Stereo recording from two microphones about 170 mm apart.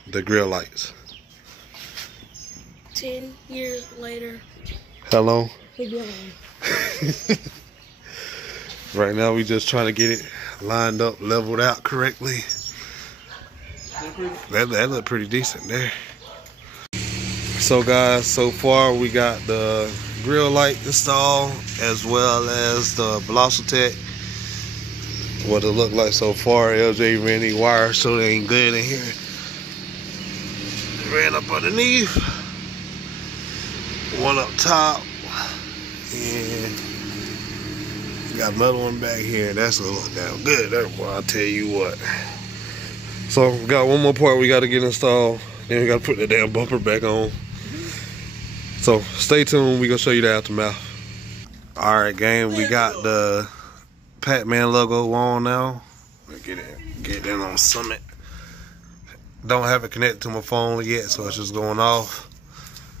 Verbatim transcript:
the grill lights. Ten years later. How long? Right now we just trying to get it lined up, leveled out correctly. That, that look pretty decent there. So guys, so far we got the grill light installed as well as the Velocitech. What it look like so far, L J ran any wires so they ain't good in here. Ran up underneath, one up top, and got another one back here. That's a little damn good. That boy, I'll tell you what. So we got one more part we got to get installed. Then we got to put the damn bumper back on. So stay tuned. We gonna show you the aftermath. All right, gang. We got the Pac-Man logo on now. Get it, get it on Summit. Don't have it connected to my phone yet, so it's just going off.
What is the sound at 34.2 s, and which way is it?
Speech, 5° left (ahead or behind).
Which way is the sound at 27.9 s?
25° left (ahead or behind).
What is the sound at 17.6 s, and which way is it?
Speech, centre (ahead or behind).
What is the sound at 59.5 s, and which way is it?
Speech, 5° left (ahead or behind).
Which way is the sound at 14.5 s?
5° left (ahead or behind).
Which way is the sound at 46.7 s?
10° right (ahead or behind).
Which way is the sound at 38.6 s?
35° right (ahead or behind).